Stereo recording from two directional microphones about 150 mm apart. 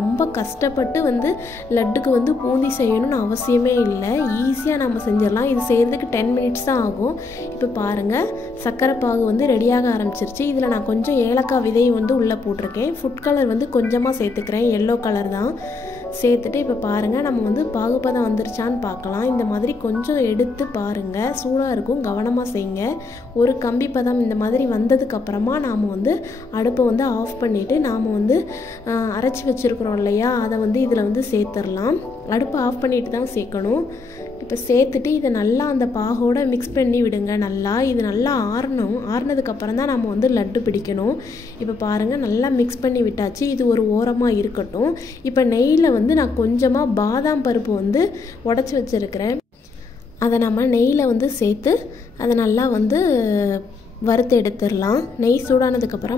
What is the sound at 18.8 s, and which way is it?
A woman's voice, 15° left (ahead or behind).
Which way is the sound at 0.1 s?
20° left (ahead or behind).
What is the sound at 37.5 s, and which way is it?
A woman's voice, 20° left (ahead or behind).